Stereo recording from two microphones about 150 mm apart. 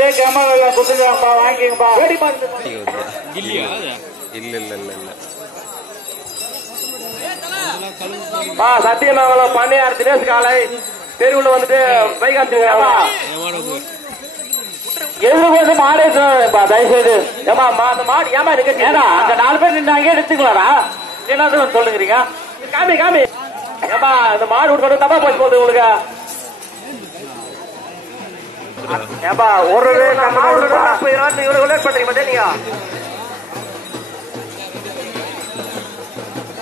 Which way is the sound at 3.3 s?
55° right (ahead or behind).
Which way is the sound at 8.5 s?
30° right (ahead or behind).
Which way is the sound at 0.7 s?
45° right (ahead or behind).